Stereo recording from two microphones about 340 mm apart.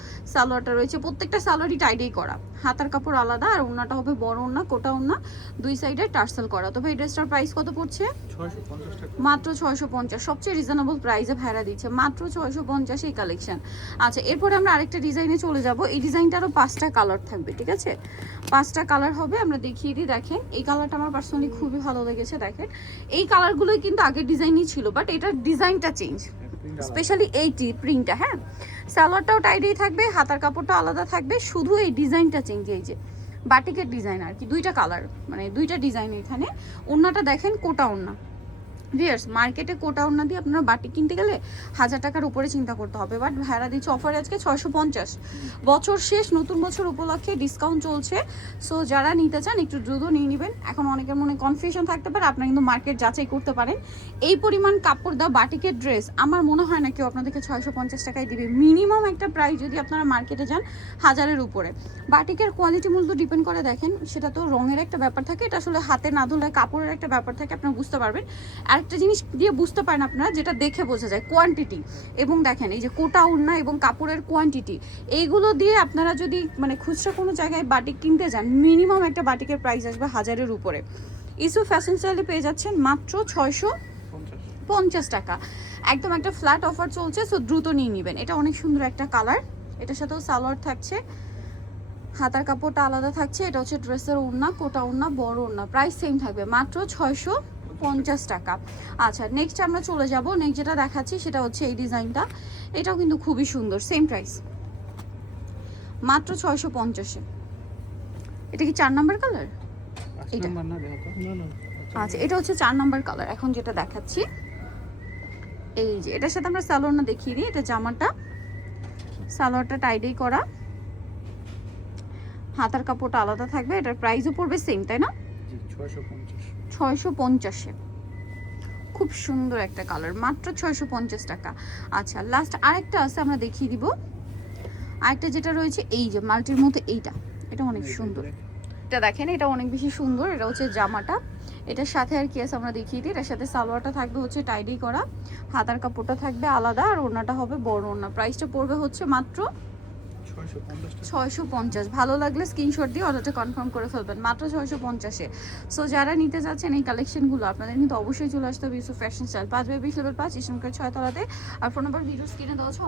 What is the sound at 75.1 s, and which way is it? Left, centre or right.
A woman's voice, centre.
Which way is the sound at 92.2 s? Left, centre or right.
Centre.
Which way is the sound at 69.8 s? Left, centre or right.
Centre.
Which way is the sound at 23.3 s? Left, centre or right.
Centre.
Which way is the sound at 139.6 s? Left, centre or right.
Centre.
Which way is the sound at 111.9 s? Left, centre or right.
Centre.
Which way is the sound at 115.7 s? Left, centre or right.
Centre.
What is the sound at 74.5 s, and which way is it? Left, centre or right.
A woman's voice, right.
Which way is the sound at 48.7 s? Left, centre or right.
Centre.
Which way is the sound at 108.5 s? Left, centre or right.
Centre.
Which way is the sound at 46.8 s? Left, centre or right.
Centre.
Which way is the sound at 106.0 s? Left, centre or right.
Centre.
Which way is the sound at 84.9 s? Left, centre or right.
Centre.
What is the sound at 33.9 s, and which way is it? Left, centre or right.
A woman's voice, centre.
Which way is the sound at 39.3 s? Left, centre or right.
Centre.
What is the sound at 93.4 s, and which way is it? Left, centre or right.
A woman's voice, centre.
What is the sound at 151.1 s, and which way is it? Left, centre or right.
A woman's voice, centre.